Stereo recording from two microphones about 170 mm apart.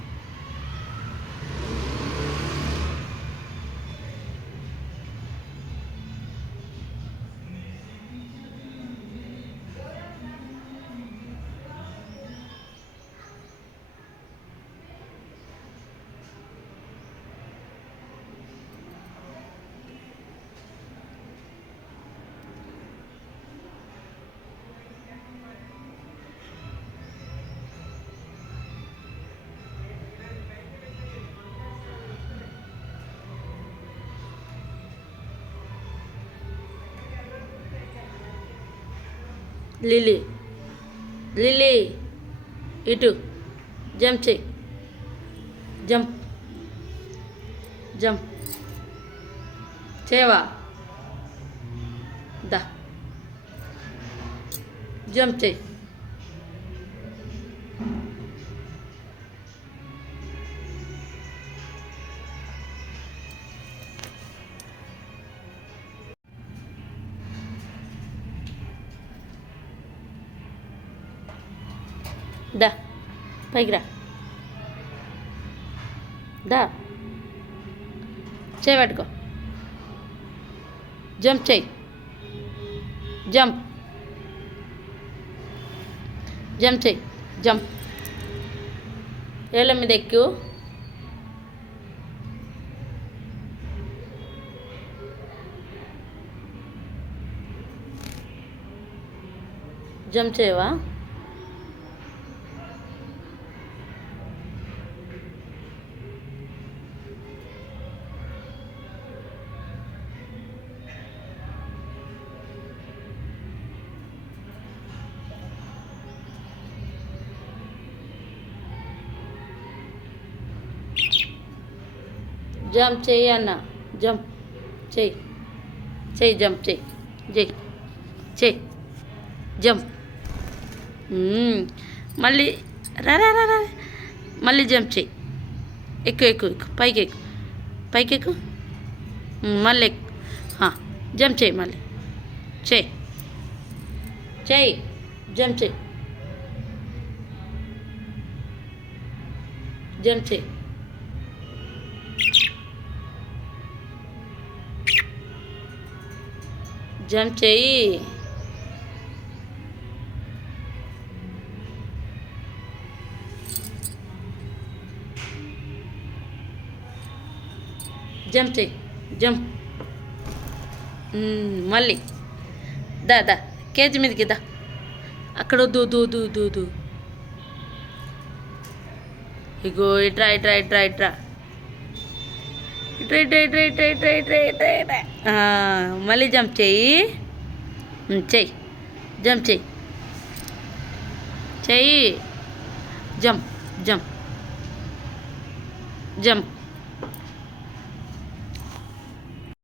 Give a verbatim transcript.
lily lily ఇటు jump చేయి jump jump చేయవా దా జంప్ చేయి దా పైకి రా దా చేయి పట్టుకో జంప్ చేయి జంప్ జంప్ చేయి జంప్ ఏళ్ళ మీద ఎక్కు జంప్ చేయవా జంప్ చేయి అన్న జంప్ చేయి చేయి జంప్ చేయి చేయి చేయి జంప్ మళ్ళీ రా రా రా మళ్ళీ జంప్ చేయి ఎక్కువ ఎక్కువ ఎక్కువ పైకి ఎక్కువ పైకి ఎక్కువ మళ్ళీ ఎక్కువ జంప్ చేయి మళ్ళీ చేయి చేయి జంప్ చేయి జంప్ చేయి జంప్ చేయి జంప్ చేయి జంప్ మళ్ళీ దా దా కేజీ మీదకి దా అక్కడ దూ దూ దూ దూ దూ ఇగో ఇట్రా ఇట్రా ఇట్రా ఇట్రా ఇట్రా ఇట్రా ఇట్రా ఇట్రా ఇట్రా ఇట్రా ఇట్రా ఇట్రా మళ్ళీ జంప్ చేయి చెయ్యి జంప్ చెయ్యి చెయ్యి జంప్ జంప్ జంప్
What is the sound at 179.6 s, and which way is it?
Speech, centre (ahead or behind).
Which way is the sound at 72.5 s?
10° right (ahead or behind).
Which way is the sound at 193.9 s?
15° left (ahead or behind).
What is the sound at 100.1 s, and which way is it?
A woman's voice, 10° right (ahead or behind).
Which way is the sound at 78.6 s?
10° right (ahead or behind).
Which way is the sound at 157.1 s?
Centre (ahead or behind).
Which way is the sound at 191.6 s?
5° left (ahead or behind).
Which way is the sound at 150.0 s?
25° right (ahead or behind).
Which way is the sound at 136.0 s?
Centre (ahead or behind).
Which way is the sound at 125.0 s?
20° right (ahead or behind).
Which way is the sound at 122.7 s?
20° right (ahead or behind).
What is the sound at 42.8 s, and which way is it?
A man's voice, 15° right (ahead or behind).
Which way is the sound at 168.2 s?
20° right (ahead or behind).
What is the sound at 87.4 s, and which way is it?
Speech, centre (ahead or behind).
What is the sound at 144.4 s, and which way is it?
A woman's voice, 10° right (ahead or behind).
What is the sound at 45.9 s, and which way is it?
A man's voice, 15° right (ahead or behind).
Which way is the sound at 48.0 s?
20° right (ahead or behind).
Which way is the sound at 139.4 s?
Centre (ahead or behind).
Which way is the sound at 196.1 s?
5° left (ahead or behind).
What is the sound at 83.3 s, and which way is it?
Speech, 5° right (ahead or behind).